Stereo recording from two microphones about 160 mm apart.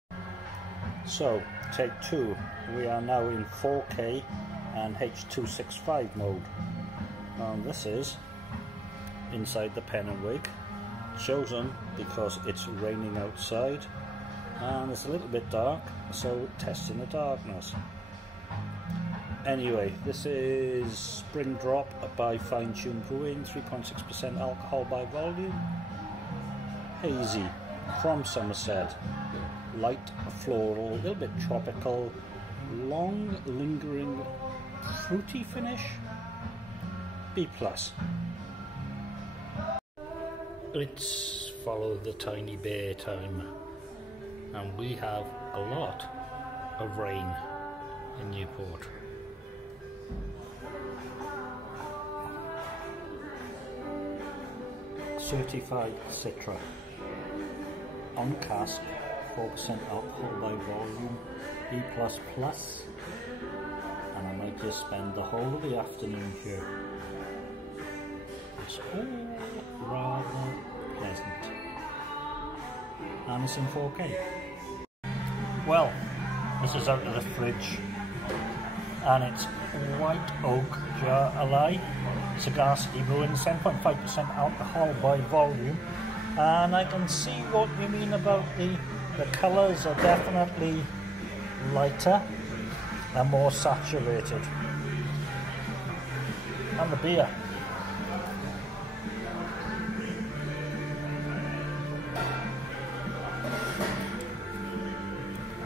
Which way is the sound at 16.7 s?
15° right (ahead or behind).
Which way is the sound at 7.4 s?
15° right (ahead or behind).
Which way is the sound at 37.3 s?
15° right (ahead or behind).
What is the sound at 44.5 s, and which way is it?
Speech, centre (ahead or behind).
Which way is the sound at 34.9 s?
10° right (ahead or behind).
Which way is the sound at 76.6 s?
10° right (ahead or behind).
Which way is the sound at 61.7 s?
10° right (ahead or behind).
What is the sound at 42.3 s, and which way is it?
Speech, centre (ahead or behind).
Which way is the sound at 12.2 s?
15° right (ahead or behind).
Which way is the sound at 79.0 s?
5° right (ahead or behind).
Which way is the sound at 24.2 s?
15° right (ahead or behind).